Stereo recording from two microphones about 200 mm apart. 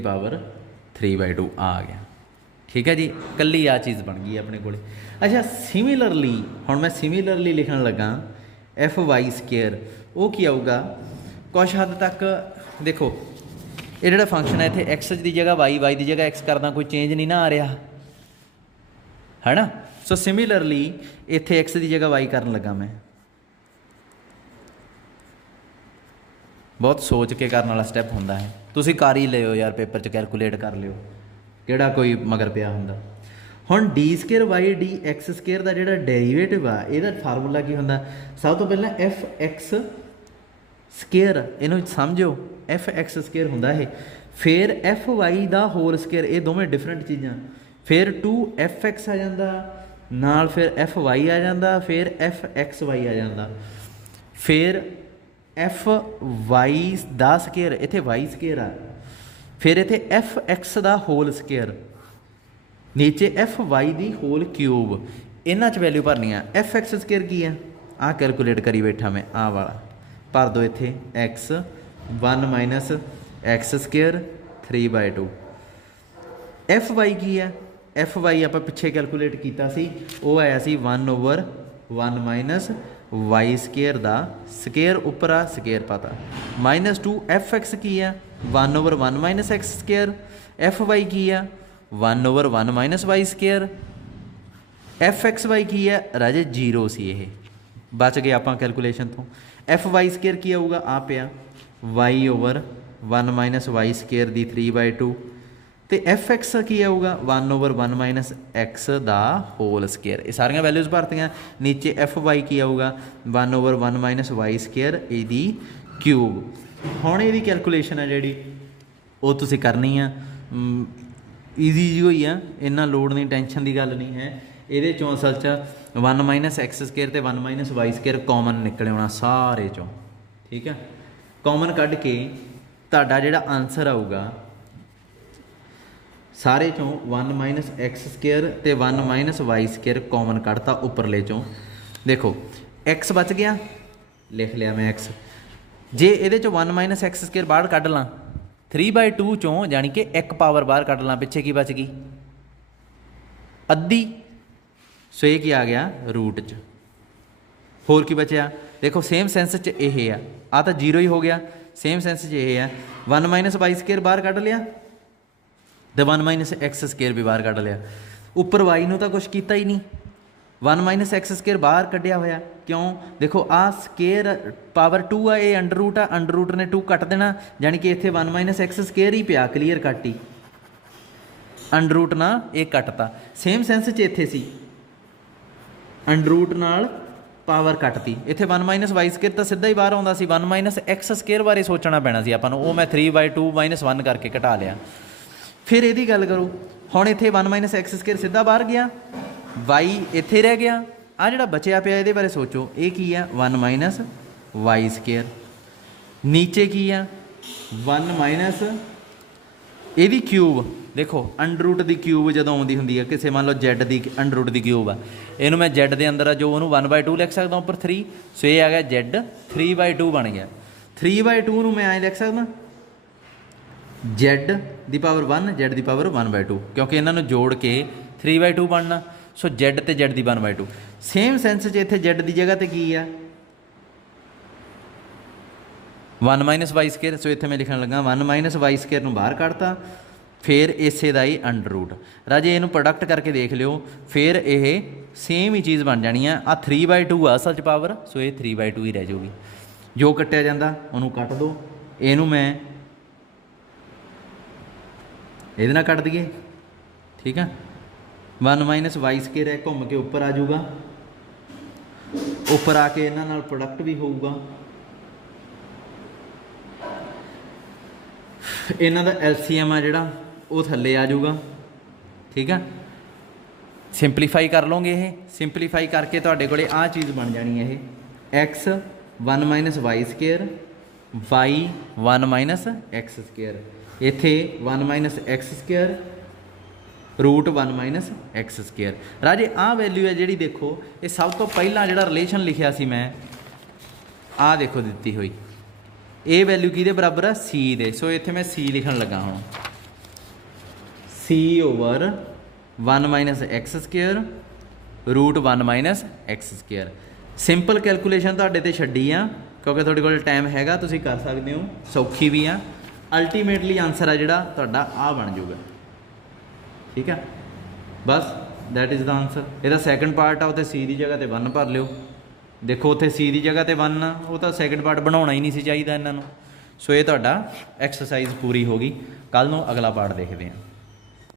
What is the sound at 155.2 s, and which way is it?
A man's voice, 60° right (ahead or behind).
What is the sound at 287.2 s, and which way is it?
Speech, 55° right (ahead or behind).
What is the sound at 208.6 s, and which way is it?
A man's voice, 60° right (ahead or behind).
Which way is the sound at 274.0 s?
45° right (ahead or behind).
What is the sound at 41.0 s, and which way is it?
Speech, 55° right (ahead or behind).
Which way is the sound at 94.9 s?
60° right (ahead or behind).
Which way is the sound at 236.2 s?
55° right (ahead or behind).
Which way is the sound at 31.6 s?
60° right (ahead or behind).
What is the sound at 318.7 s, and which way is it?
A man's voice, 60° right (ahead or behind).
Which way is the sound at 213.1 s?
60° right (ahead or behind).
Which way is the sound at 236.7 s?
50° right (ahead or behind).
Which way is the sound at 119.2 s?
60° right (ahead or behind).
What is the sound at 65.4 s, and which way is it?
Speech, 45° right (ahead or behind).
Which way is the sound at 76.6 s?
60° right (ahead or behind).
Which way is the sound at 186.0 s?
50° right (ahead or behind).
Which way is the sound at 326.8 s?
55° right (ahead or behind).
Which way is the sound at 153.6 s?
45° right (ahead or behind).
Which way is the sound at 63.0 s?
60° right (ahead or behind).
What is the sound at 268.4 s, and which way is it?
Speech, 60° right (ahead or behind).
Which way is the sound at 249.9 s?
60° right (ahead or behind).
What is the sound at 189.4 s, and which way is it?
Speech, 60° right (ahead or behind).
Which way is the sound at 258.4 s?
60° right (ahead or behind).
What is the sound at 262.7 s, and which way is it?
Speech, 60° right (ahead or behind).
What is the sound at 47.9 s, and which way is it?
Speech, 60° right (ahead or behind).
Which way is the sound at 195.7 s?
60° right (ahead or behind).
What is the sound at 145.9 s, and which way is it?
A man's voice, 60° right (ahead or behind).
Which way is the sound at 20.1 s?
55° right (ahead or behind).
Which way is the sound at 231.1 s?
60° right (ahead or behind).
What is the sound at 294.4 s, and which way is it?
A man's voice, 55° right (ahead or behind).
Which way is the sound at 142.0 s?
60° right (ahead or behind).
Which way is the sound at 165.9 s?
60° right (ahead or behind).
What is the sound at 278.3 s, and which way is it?
Speech, 55° right (ahead or behind).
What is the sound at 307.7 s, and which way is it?
A man's voice, 55° right (ahead or behind).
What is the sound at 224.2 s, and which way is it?
A man's voice, 55° right (ahead or behind).